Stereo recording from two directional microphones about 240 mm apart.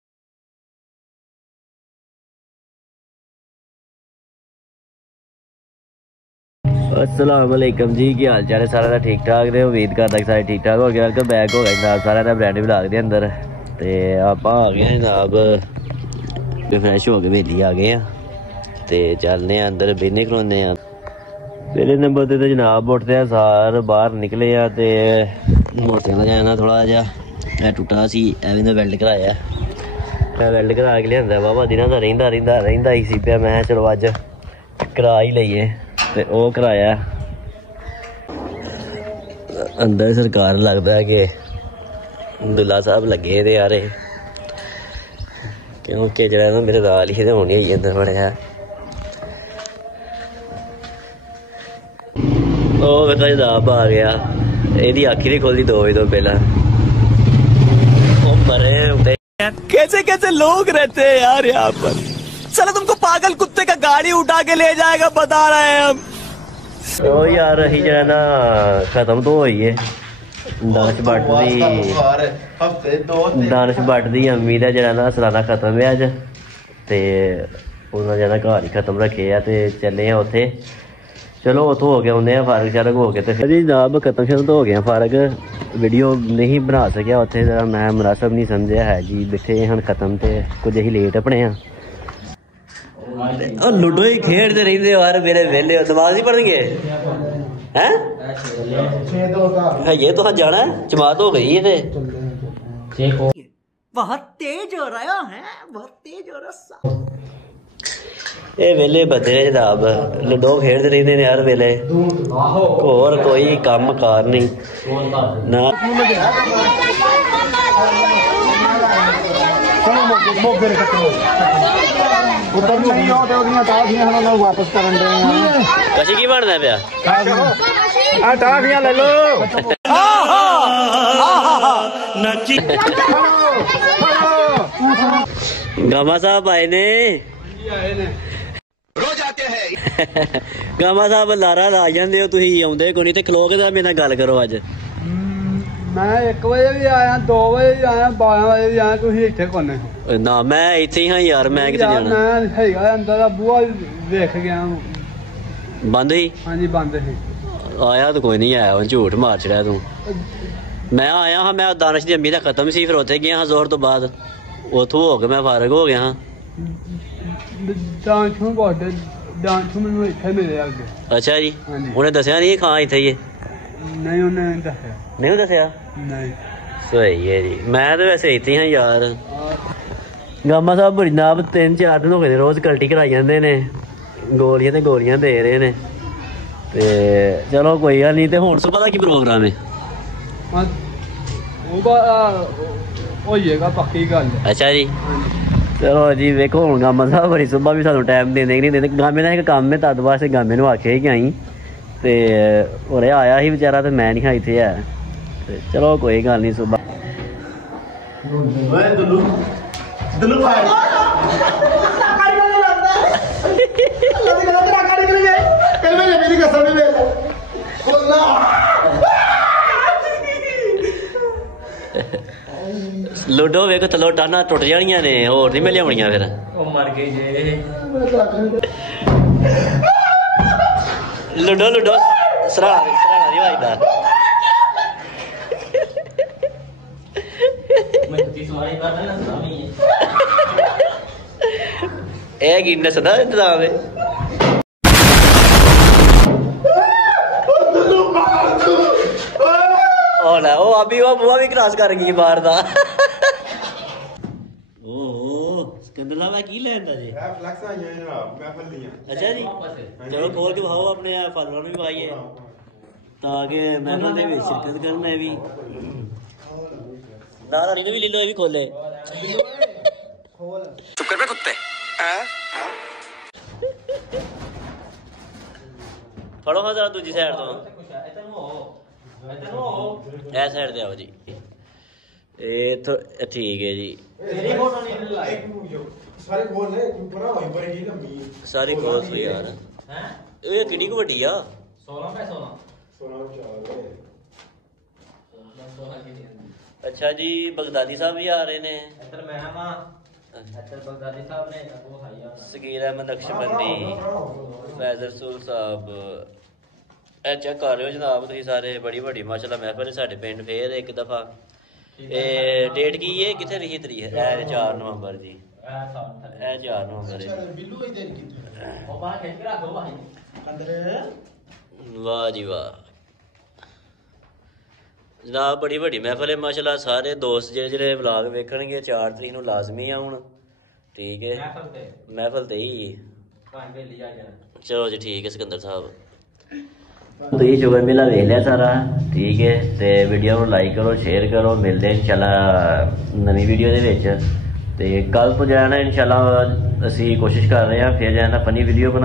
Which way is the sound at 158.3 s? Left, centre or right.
Centre.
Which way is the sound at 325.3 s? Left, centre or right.
Centre.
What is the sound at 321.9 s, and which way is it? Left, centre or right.
A man's voice, centre.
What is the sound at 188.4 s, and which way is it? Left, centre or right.
Speech, right.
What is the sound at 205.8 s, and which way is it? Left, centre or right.
Speech, centre.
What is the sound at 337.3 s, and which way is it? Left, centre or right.
A man's voice, centre.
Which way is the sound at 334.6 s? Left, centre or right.
Centre.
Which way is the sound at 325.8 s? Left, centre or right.
Centre.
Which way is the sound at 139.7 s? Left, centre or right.
Centre.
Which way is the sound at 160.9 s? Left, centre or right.
Centre.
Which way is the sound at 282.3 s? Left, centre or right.
Centre.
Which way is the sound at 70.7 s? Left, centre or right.
Centre.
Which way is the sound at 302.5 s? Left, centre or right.
Centre.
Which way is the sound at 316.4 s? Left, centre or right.
Centre.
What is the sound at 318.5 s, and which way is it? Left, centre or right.
A man's voice, centre.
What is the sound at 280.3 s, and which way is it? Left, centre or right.
A man's voice, centre.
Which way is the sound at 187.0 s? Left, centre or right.
Centre.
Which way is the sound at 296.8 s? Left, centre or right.
Centre.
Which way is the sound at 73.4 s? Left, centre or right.
Centre.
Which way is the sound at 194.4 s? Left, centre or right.
Centre.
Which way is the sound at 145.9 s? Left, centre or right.
Centre.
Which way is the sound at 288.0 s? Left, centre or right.
Centre.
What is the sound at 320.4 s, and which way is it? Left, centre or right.
Speech, right.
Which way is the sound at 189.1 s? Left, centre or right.
Centre.